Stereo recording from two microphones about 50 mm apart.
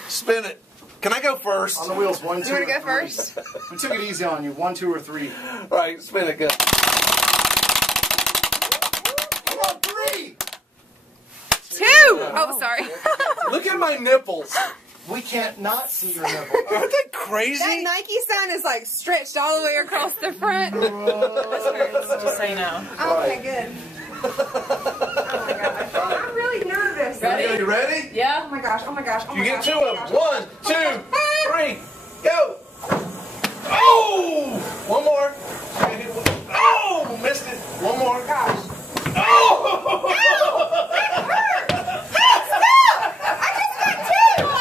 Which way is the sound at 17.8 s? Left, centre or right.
Right.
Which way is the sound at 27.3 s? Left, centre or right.
Centre.